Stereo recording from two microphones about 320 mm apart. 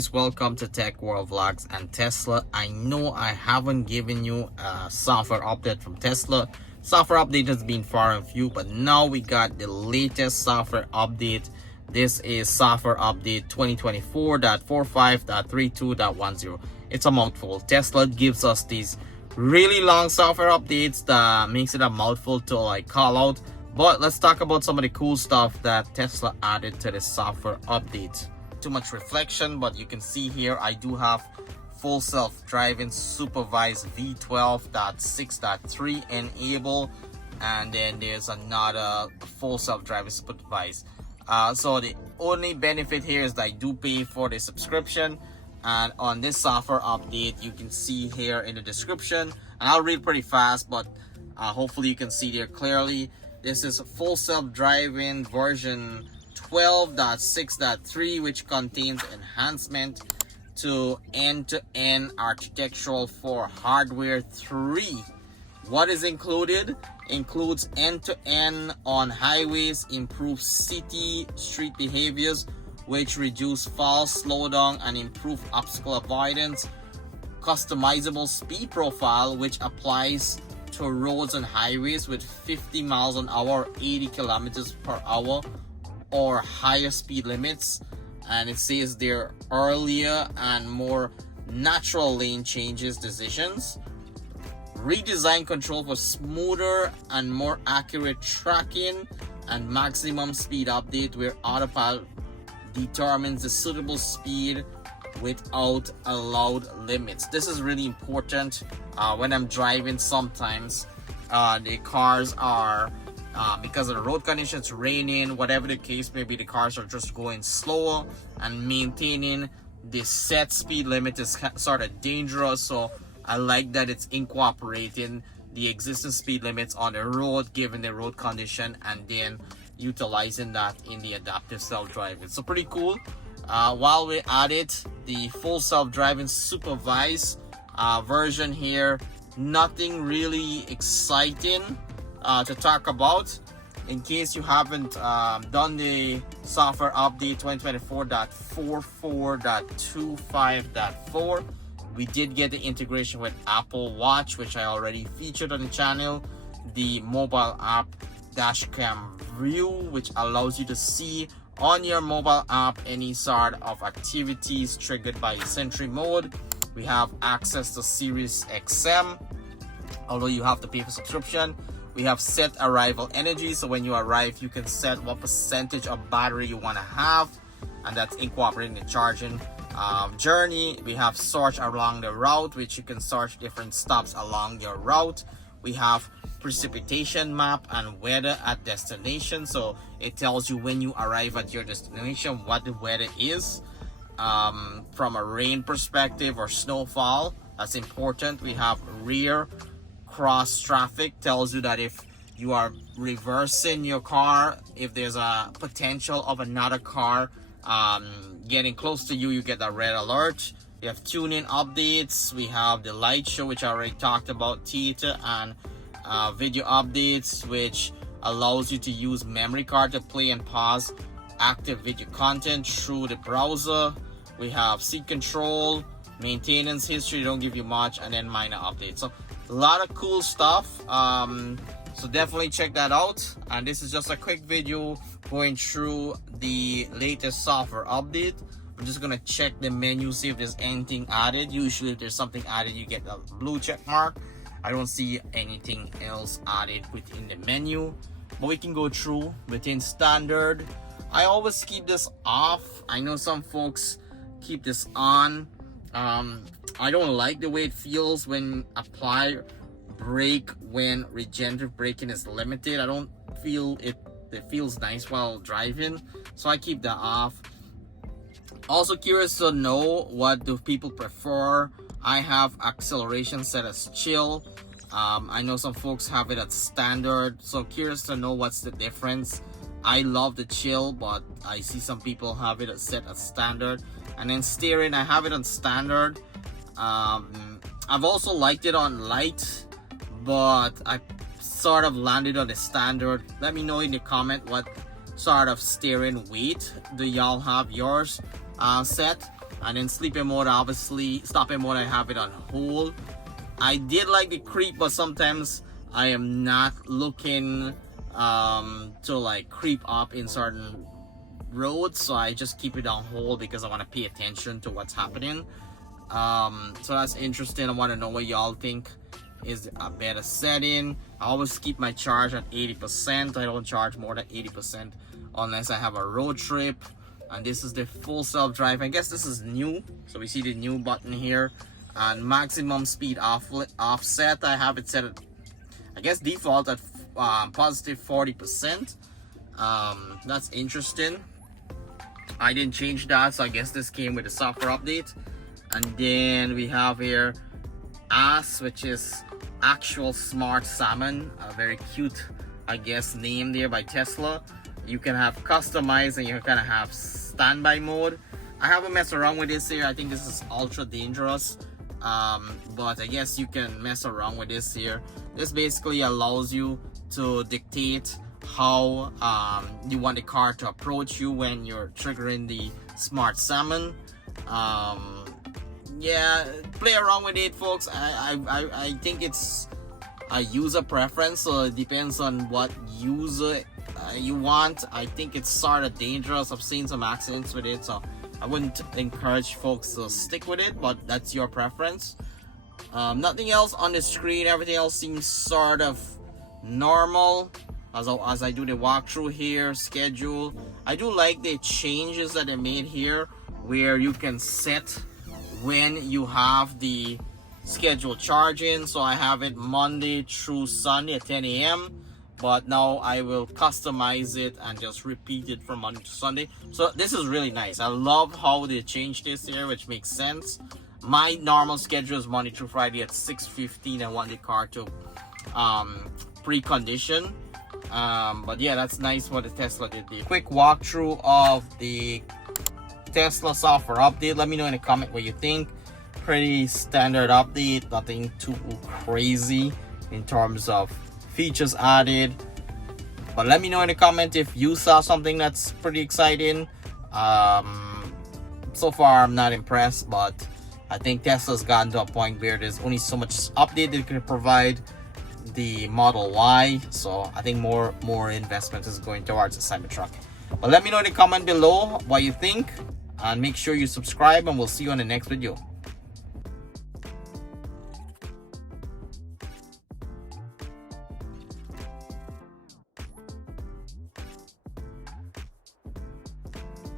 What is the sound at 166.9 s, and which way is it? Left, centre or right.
Speech, centre.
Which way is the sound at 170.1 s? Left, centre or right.
Centre.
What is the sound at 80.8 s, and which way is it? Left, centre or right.
Speech, centre.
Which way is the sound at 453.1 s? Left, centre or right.
Centre.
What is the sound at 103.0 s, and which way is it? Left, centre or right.
Speech, centre.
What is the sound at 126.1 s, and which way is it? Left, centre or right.
Speech, centre.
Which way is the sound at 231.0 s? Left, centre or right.
Centre.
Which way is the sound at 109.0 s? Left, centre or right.
Centre.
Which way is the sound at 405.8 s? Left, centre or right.
Centre.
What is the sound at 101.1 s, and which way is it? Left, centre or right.
Speech, centre.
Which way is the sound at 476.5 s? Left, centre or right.
Centre.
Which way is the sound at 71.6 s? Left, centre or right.
Centre.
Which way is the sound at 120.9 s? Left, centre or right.
Centre.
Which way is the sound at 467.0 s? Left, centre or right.
Centre.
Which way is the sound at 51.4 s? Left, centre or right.
Centre.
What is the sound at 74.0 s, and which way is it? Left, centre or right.
Speech, centre.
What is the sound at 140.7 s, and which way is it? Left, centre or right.
Speech, centre.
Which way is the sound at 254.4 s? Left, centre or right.
Centre.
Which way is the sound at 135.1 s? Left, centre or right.
Centre.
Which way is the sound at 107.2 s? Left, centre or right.
Centre.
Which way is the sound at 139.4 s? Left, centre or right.
Centre.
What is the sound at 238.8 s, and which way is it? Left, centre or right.
Speech, centre.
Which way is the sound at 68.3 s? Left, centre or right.
Centre.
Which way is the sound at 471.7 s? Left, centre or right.
Centre.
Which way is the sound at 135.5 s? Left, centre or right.
Centre.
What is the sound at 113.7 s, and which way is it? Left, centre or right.
Speech, centre.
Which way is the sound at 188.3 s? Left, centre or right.
Centre.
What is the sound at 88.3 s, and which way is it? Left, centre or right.
Speech, centre.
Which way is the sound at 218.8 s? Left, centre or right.
Centre.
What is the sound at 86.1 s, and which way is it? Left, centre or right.
Speech, centre.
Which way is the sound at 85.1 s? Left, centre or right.
Centre.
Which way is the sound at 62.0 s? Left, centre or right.
Centre.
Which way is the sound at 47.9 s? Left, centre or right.
Centre.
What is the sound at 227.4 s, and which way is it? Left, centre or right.
Speech, centre.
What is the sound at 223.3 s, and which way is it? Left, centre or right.
Speech, centre.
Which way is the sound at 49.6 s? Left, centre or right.
Centre.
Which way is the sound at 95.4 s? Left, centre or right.
Centre.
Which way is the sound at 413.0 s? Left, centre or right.
Centre.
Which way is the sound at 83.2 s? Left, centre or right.
Centre.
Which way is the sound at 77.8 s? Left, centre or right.
Centre.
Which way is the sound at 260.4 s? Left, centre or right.
Centre.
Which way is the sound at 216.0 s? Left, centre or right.
Centre.